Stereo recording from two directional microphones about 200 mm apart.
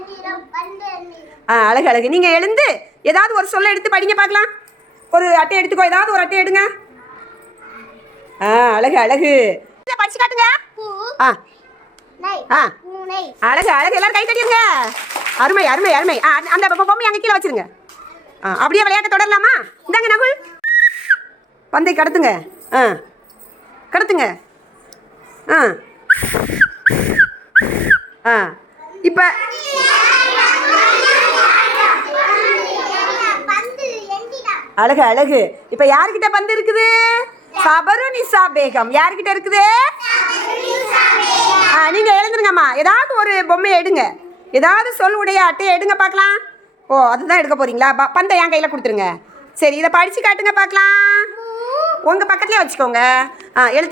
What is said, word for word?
ஆ அழகு அழகு. நீங்கள் எழுந்து ஏதாவது ஒரு சொல்ல எடுத்து படிங்க பார்க்கலாம். ஒரு அட்டை எடுத்துக்கோ, ஏதாவது ஒரு அட்டை எடுங்க. ஆ அழகு அழகு. படிச்சு காட்டுங்க. ஆ ஆ அழகு அழகு. எல்லாரும் கை தட்டிடுங்க. அருமை அருமை அருமை. ஆ அந்த பொம்மை அங்கே கீழே வச்சிருங்க. ஆ அப்படியே விளையாட்டை தொடரலாமா? இந்தாங்க நகுல், பந்தை கடத்துங்க. ஆ கடத்துங்க. ஆ ஆ இப்போ அழகு அழகு. இப்போ யார்கிட்ட பந்து இருக்குது? சபருநிசா பேகம். யார்கிட்ட இருக்குது? ஆ நீங்கள் எழுந்துருங்கம்மா. ஏதாவது ஒரு பொம்மையை எடுங்க, ஏதாவது சொல் உடைய அட்டையை எடுங்க பார்க்கலாம். ஓ அதுதான் எடுக்க போகிறீங்களா? பந்தை என் கையில் கொடுத்துருங்க. சரி, இதை படித்து காட்டுங்க பார்க்கலாம். உங்கள் பக்கத்துலேயே வச்சுக்கோங்க. ஆ எழுத்து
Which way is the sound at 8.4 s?
5° right (ahead or behind).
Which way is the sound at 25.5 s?
Centre (ahead or behind).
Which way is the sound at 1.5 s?
5° right (ahead or behind).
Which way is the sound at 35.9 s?
10° right (ahead or behind).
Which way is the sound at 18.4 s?
Centre (ahead or behind).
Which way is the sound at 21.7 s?
5° right (ahead or behind).